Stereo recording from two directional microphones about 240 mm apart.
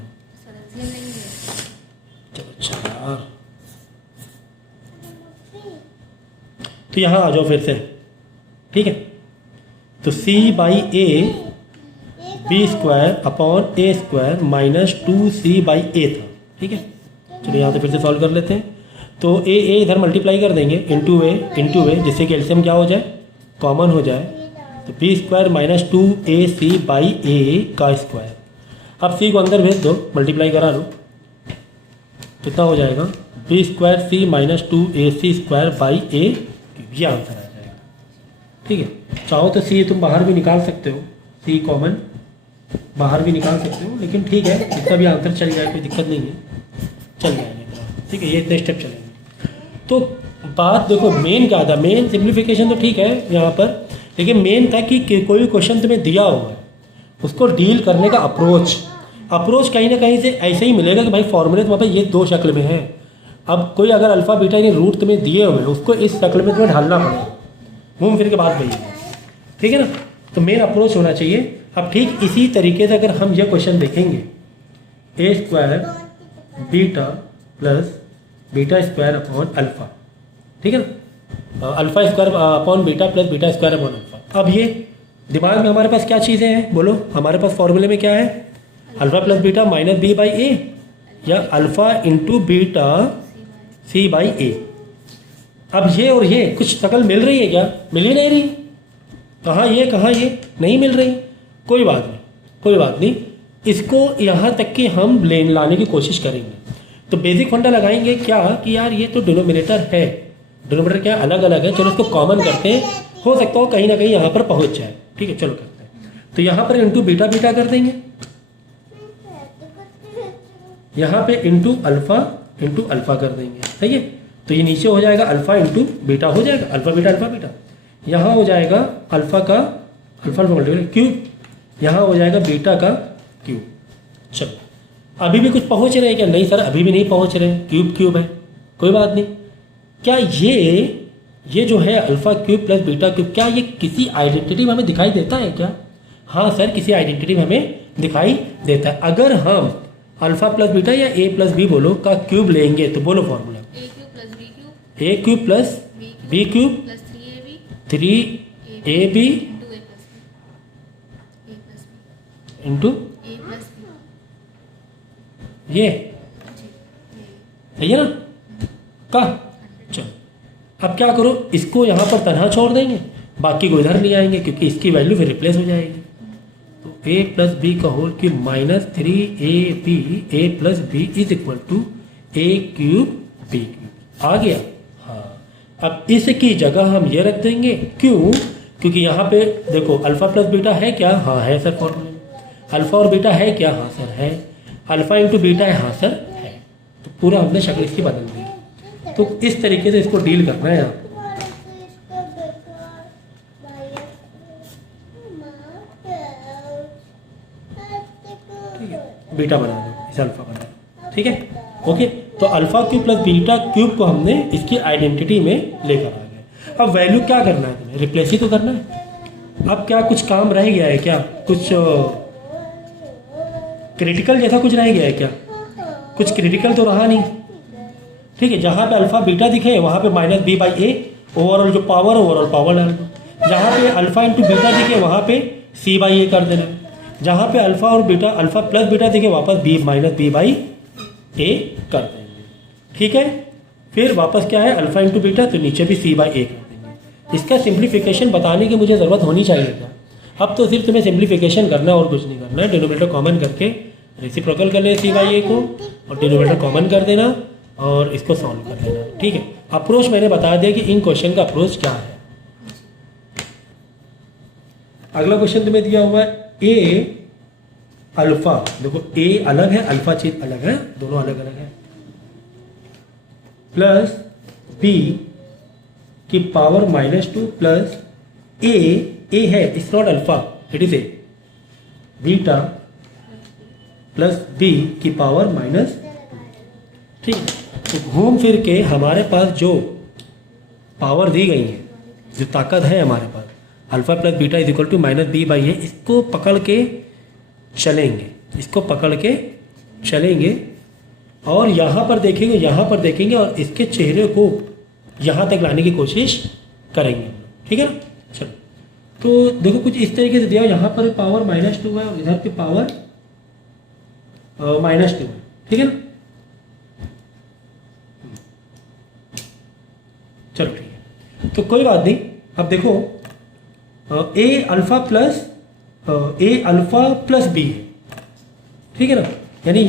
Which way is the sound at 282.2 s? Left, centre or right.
Left.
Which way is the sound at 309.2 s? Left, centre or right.
Left.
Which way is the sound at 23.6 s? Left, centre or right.
Left.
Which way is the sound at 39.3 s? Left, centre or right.
Left.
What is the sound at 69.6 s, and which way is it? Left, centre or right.
Speech, left.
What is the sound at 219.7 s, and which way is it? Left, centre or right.
A man's voice, left.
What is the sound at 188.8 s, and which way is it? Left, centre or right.
A man's voice, left.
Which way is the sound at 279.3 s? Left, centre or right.
Left.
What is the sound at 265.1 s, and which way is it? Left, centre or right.
A man's voice, left.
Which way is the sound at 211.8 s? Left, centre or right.
Left.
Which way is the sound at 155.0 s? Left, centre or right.
Left.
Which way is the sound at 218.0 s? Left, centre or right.
Left.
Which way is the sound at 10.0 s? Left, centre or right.
Left.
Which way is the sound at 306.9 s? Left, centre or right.
Left.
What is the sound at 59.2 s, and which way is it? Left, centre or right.
A man's voice, left.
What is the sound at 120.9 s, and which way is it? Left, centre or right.
Speech, left.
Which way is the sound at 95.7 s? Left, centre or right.
Left.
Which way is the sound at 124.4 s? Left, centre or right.
Left.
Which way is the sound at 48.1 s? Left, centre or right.
Left.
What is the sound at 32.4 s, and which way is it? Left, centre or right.
Speech, left.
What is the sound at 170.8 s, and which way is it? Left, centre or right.
A man's voice, left.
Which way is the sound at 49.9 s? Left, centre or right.
Left.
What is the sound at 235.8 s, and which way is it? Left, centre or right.
A man's voice, left.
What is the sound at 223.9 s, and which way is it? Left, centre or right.
A man's voice, left.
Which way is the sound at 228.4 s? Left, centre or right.
Left.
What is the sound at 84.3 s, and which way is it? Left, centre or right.
A man's voice, left.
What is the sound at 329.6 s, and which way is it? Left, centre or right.
A man's voice, left.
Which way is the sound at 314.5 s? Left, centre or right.
Left.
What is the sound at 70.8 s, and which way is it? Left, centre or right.
A man's voice, left.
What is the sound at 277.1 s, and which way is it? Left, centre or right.
A man's voice, left.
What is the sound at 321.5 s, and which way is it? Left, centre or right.
A man's voice, left.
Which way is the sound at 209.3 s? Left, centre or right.
Left.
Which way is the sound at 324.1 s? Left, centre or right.
Left.